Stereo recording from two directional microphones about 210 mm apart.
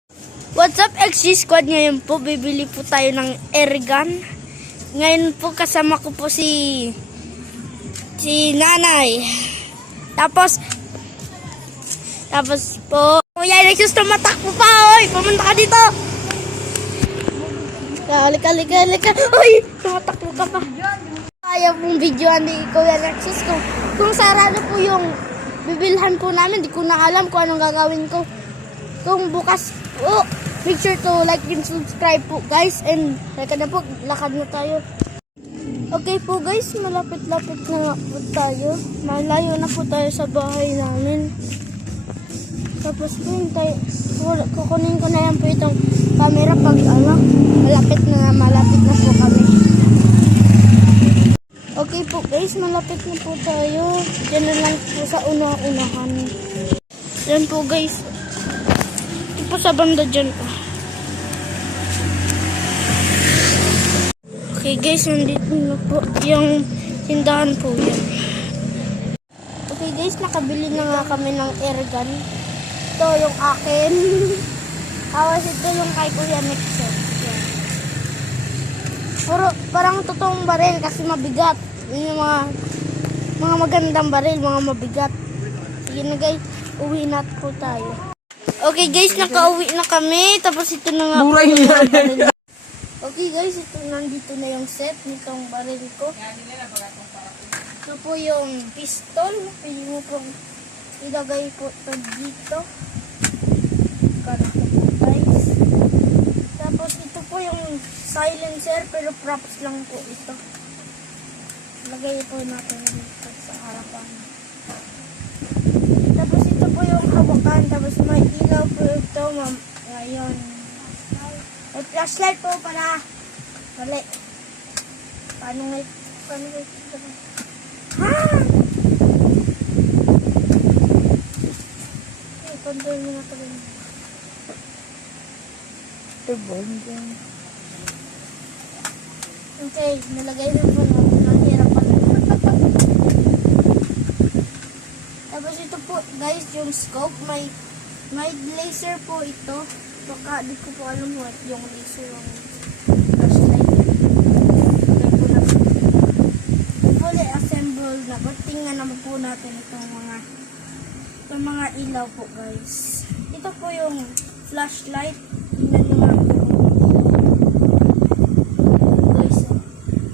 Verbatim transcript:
What's up, X G Squad? Ngayon po, bibili po tayo ng airgun. Ngayon po, kasama ko po si si nanay. Tapos, tapos po, kuya, Nexus, tumatakbo pa, oy! Pumunta ka dito! Halika, halika, halika! Oy! Tumatakbo ka pa! Ayaw pong videoan ni Kuya Nexus kung, kung sarado po yung bibilhan po namin. Di ko na alam kung anong gagawin ko. Kung bukas po, make sure to like and subscribe po, guys. And halika na po, lakad na tayo. Okay po, guys, malapit-lapit na nga po tayo. Malayo na po tayo sa bahay namin. Tapos po yung tayo, kukunin ko na yan po itong camera pag ano, malapit na, malapit na po kami. Okay po, guys, malapit na po tayo. Diyan na lang po sa una-unahan. Yan po, guys. Ito po sa banda dyan po. Okay, guys, nandito na po yung tindahan po yan. Okay, guys, nakabili na nga kami ng airgun. Ito yung akin. Tapos ito yung kay Kuya Nexus. Puro, parang totoong baril kasi mabigat. Yun yung mga mga magandang baril, mga mabigat. Sige na, guys, uwi na po tayo. Okay, guys, nakauwi na kami. Tapos ito na nga po yung baril. Okay, guys, ito nandito na yung set nitong baril ko. Ito po yung pistol. Pwede mo pong ilagay po ito dito. Ganito po, guys. Tapos ito po yung silencer, pero props lang po ito. Lagay po natin dito sa harapan. Tapos ito po yung hawakan. Tapos may ilaw po ito, ma'am. Ngayon. May flashlight po pala. Mali. Paano nga ito? Paano nga ito? Ha! Ay, control mo na ito. Ito ba? Okay, nalagay na po natin. Nanghirap pa na. Tapos ito po, guys, yung scope. May, may laser po ito. Baka di ko po alam what yung laser yung flashlight. Fully assembled na. But tingnan naman po natin itong mga itong mga ilaw po, guys. Ito po yung flashlight. Tingnan nyo nga po.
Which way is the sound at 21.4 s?
20° right (ahead or behind).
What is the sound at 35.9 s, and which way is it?
Speech, 10° right (ahead or behind).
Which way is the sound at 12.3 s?
5° right (ahead or behind).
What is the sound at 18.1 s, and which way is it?
Speech, 25° right (ahead or behind).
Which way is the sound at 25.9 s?
20° right (ahead or behind).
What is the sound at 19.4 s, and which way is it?
Speech, 5° right (ahead or behind).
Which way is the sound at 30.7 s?
15° right (ahead or behind).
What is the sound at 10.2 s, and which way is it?
A woman's voice, 5° right (ahead or behind).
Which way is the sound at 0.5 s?
5° right (ahead or behind).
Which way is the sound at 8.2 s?
35° right (ahead or behind).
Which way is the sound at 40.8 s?
25° right (ahead or behind).